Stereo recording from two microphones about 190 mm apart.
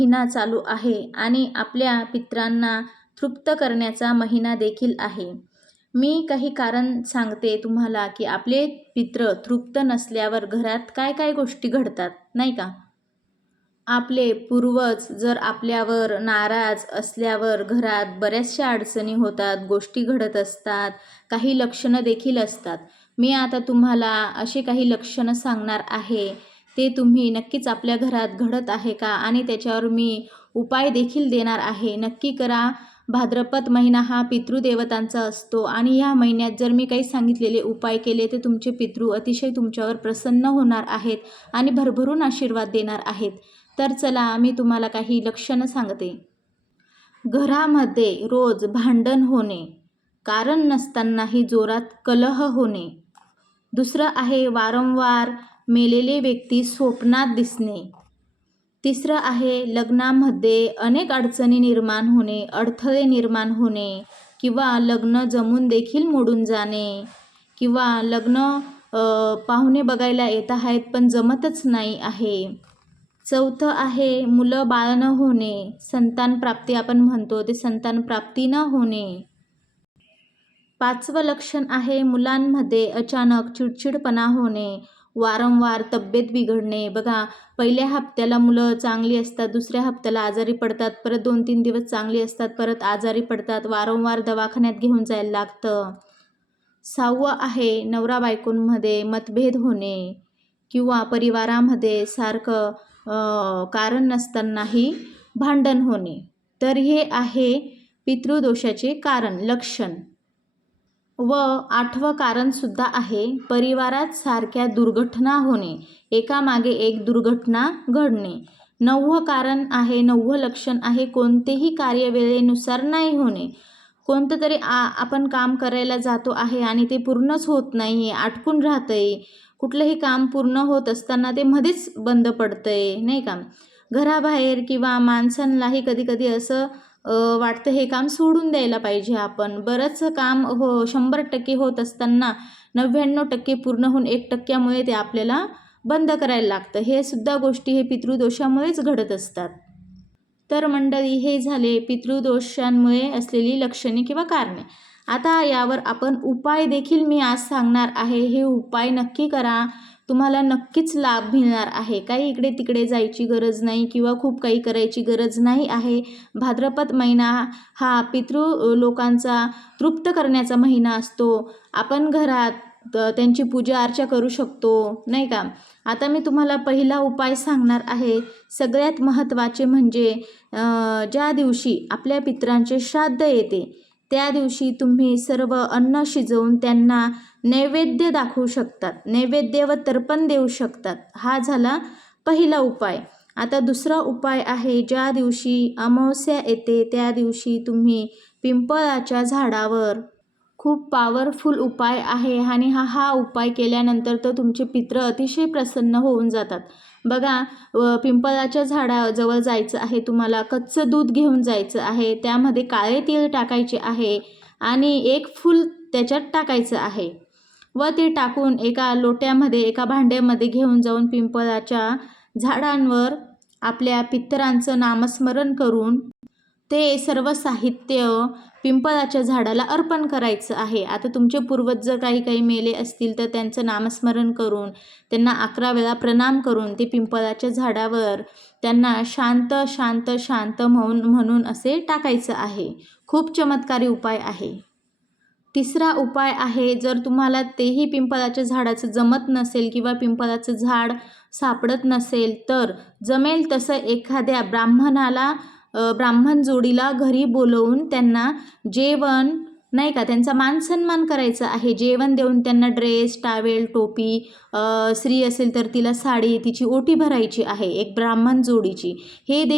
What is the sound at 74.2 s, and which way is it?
Speech, 10° left (ahead or behind).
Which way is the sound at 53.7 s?
5° left (ahead or behind).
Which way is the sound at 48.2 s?
5° left (ahead or behind).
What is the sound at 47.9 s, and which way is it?
A woman's voice, 25° left (ahead or behind).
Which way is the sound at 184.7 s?
Centre (ahead or behind).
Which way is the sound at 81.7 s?
25° left (ahead or behind).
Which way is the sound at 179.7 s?
Centre (ahead or behind).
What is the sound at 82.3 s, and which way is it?
Speech, 5° left (ahead or behind).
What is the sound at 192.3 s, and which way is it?
A woman's voice, centre (ahead or behind).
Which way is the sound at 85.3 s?
5° left (ahead or behind).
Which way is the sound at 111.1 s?
5° left (ahead or behind).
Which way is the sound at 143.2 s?
25° left (ahead or behind).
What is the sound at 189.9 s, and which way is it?
A woman's voice, 5° left (ahead or behind).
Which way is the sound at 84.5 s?
25° left (ahead or behind).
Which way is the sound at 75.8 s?
5° left (ahead or behind).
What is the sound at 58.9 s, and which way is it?
A woman's voice, 5° left (ahead or behind).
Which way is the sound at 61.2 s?
5° left (ahead or behind).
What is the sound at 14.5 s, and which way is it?
A woman's voice, 5° left (ahead or behind).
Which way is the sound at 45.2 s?
25° left (ahead or behind).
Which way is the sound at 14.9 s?
25° left (ahead or behind).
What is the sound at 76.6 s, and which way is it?
Speech, 5° left (ahead or behind).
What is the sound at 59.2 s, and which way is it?
A woman's voice, 25° left (ahead or behind).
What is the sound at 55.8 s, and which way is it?
A woman's voice, 25° left (ahead or behind).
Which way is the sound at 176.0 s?
25° left (ahead or behind).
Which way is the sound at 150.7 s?
5° left (ahead or behind).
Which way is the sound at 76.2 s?
25° left (ahead or behind).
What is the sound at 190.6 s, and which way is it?
A woman's voice, 20° left (ahead or behind).